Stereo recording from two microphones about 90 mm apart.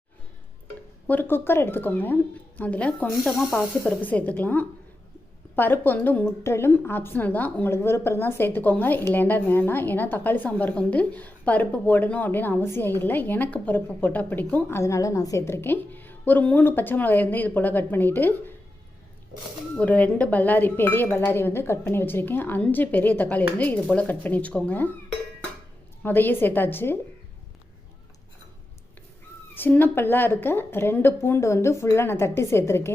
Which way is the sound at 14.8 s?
35° left (ahead or behind).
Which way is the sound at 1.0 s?
20° left (ahead or behind).